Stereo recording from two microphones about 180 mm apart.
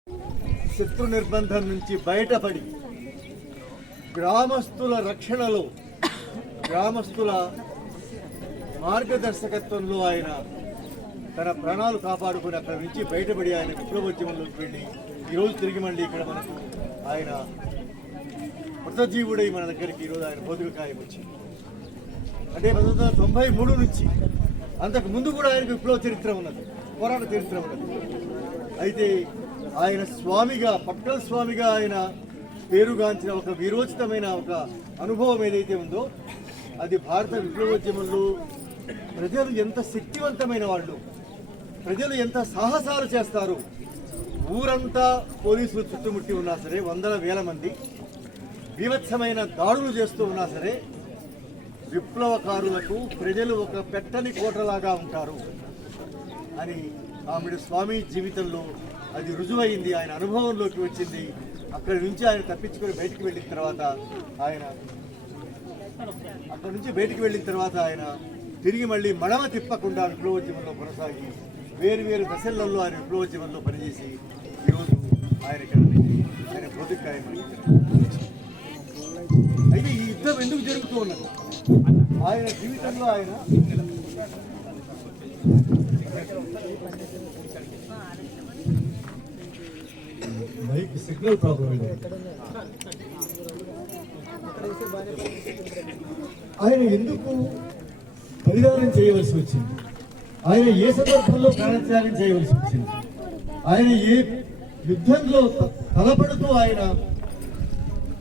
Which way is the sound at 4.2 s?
20° right (ahead or behind).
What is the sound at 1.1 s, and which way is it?
A man's voice, 20° right (ahead or behind).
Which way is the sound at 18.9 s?
25° right (ahead or behind).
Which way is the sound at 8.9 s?
30° right (ahead or behind).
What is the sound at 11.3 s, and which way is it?
A man's voice, 25° right (ahead or behind).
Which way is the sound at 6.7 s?
30° right (ahead or behind).